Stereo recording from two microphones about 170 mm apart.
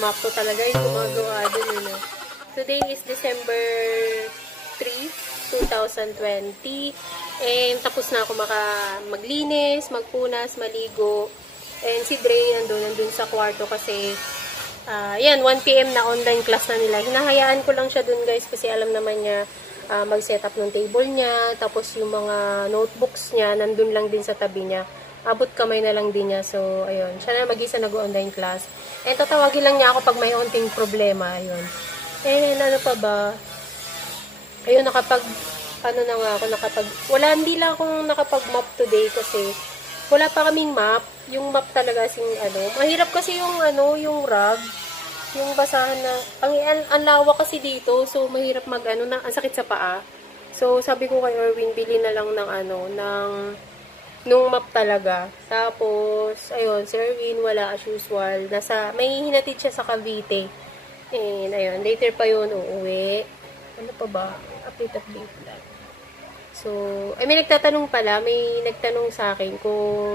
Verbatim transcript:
Mapto talaga yung gumagawa dun, ano. Today is December three, two thousand twenty. And tapos na ako maka maglinis, magpunas, maligo. And si Dre nandun, nandun sa kwarto kasi uh, yan, one P M na online class na nila. Hinahayaan ko lang siya dun, guys, kasi alam naman niya uh, mag-set up ng table niya. Tapos yung mga notebooks niya, nandun lang din sa tabi niya. Abot kamay na lang din niya. So, ayun. Siya na mag-isa nag-online class. And tatawagin lang niya ako pag may onting problema. Ayun. And ano pa ba? Ayun, nakapag, ano na nga ako, nakapag, wala, hindi lang akong nakapag-map today kasi wala pa kaming map. Yung map talaga sing ano. Mahirap kasi yung ano, yung rug. Yung basahan na, ang, ang, ang lawak kasi dito. So, mahirap mag ano, na, ang sakit sa paa. So, sabi ko kay Erwin, bili na lang ng ano, ng, nung map talaga. Tapos, ayun, si Erwin, wala as usual. Nasa, may hinatid siya sa Cavite. And, ayun, later pa yun, uuwi. Ano pa ba? Update, update lang. So, ay may nagtatanong pala, may nagtanong sa akin kung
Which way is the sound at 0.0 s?
15° left (ahead or behind).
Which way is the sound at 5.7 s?
15° left (ahead or behind).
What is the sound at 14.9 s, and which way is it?
A woman's voice, centre (ahead or behind).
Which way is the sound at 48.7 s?
10° left (ahead or behind).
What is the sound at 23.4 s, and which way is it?
Speech, 15° left (ahead or behind).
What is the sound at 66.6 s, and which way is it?
Speech, 15° left (ahead or behind).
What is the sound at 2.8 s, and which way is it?
A woman's voice, 10° left (ahead or behind).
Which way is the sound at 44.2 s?
15° left (ahead or behind).